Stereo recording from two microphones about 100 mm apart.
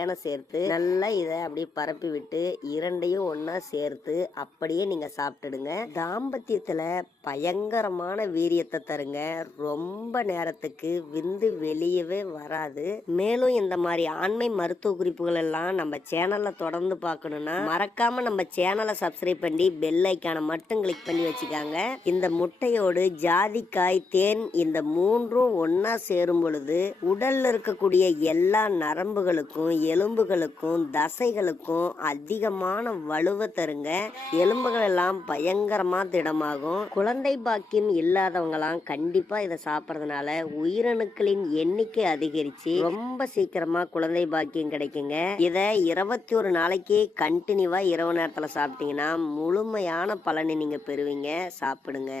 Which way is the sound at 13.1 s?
10° left (ahead or behind).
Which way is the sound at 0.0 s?
35° left (ahead or behind).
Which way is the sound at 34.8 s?
15° left (ahead or behind).